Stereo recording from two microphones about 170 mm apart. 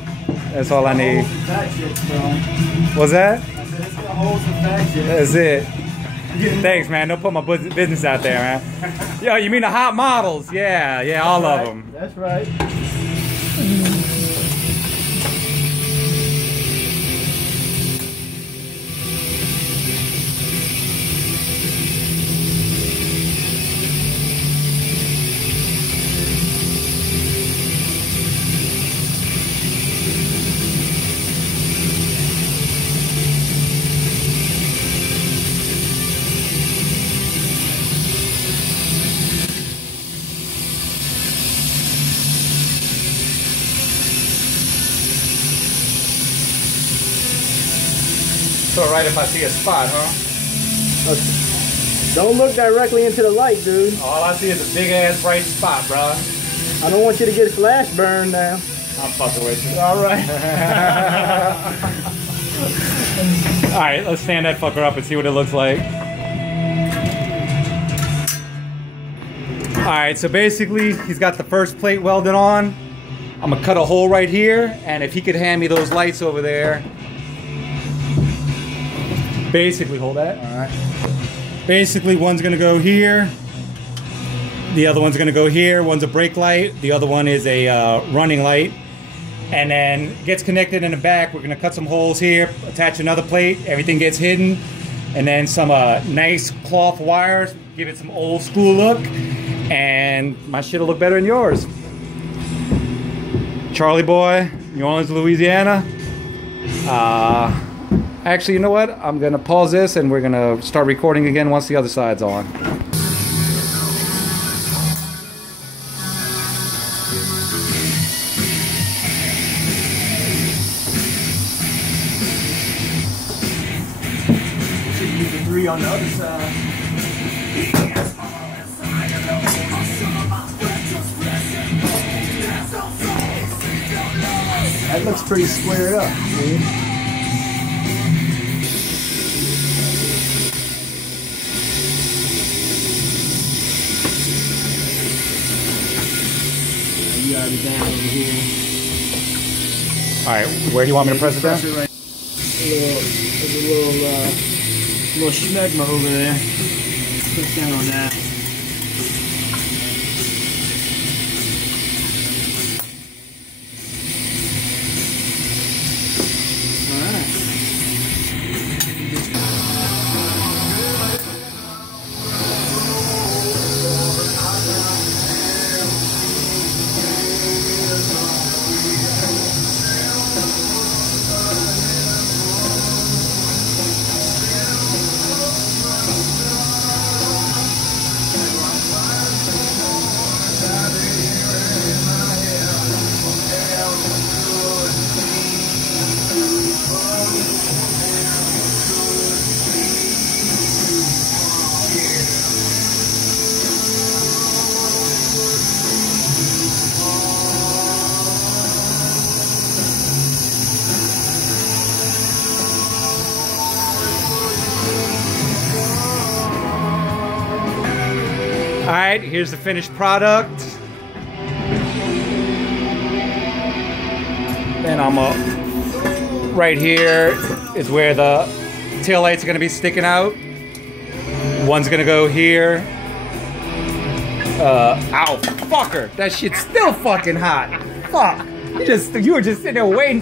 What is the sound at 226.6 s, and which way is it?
Speech, centre (ahead or behind).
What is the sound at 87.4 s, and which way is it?
Speech, 50° right (ahead or behind).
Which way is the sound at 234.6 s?
Centre (ahead or behind).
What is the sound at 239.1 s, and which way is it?
Speech, 5° right (ahead or behind).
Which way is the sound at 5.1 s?
5° right (ahead or behind).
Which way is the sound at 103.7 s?
Centre (ahead or behind).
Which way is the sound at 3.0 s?
5° right (ahead or behind).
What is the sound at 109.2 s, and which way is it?
Speech, centre (ahead or behind).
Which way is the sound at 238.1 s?
35° right (ahead or behind).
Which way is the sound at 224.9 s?
Centre (ahead or behind).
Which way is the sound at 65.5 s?
Centre (ahead or behind).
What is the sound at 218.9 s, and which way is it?
Speech, centre (ahead or behind).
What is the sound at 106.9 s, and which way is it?
Speech, centre (ahead or behind).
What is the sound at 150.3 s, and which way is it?
Speech, 25° right (ahead or behind).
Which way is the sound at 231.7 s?
5° left (ahead or behind).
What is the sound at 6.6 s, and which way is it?
Speech, 5° right (ahead or behind).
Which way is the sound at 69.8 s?
5° left (ahead or behind).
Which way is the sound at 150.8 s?
15° right (ahead or behind).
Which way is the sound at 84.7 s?
55° right (ahead or behind).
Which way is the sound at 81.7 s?
55° right (ahead or behind).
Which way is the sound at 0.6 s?
5° right (ahead or behind).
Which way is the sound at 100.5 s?
30° right (ahead or behind).